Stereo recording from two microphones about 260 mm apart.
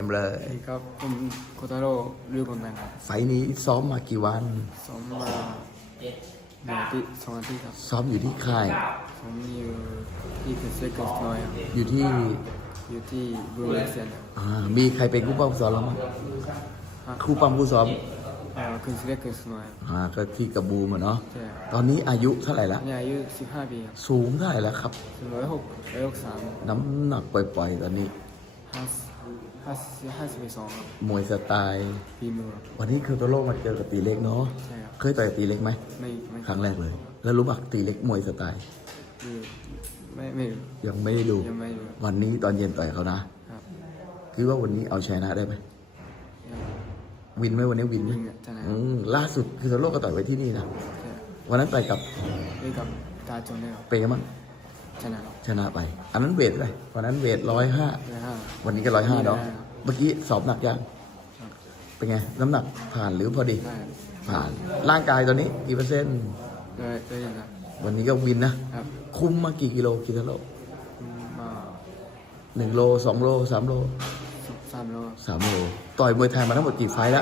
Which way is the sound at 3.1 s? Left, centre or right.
Centre.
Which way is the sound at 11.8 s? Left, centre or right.
Left.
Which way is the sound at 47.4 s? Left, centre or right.
Left.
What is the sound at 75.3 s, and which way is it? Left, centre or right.
Speech, centre.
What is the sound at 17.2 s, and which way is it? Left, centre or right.
A man's voice, left.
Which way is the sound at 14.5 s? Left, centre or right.
Centre.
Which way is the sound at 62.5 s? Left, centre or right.
Centre.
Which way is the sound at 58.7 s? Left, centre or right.
Centre.